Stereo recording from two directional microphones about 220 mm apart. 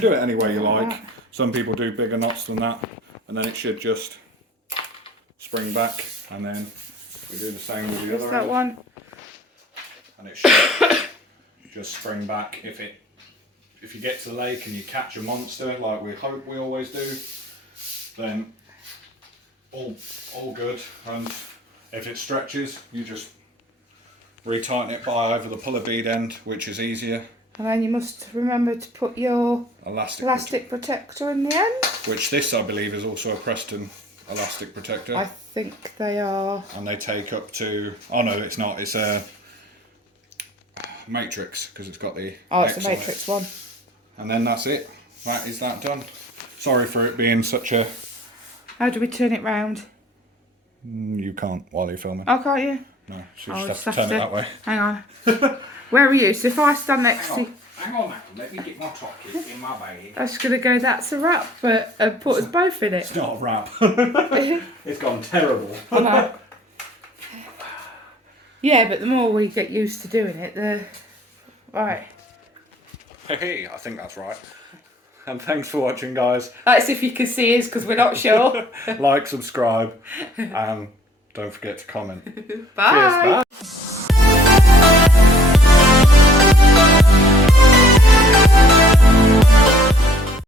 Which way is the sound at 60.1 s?
10° right (ahead or behind).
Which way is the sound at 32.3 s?
50° right (ahead or behind).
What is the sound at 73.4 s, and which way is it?
Speech, 15° right (ahead or behind).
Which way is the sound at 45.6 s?
45° right (ahead or behind).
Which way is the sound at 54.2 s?
25° right (ahead or behind).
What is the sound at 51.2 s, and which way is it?
Speech, 35° right (ahead or behind).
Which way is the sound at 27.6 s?
15° right (ahead or behind).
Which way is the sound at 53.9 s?
Centre (ahead or behind).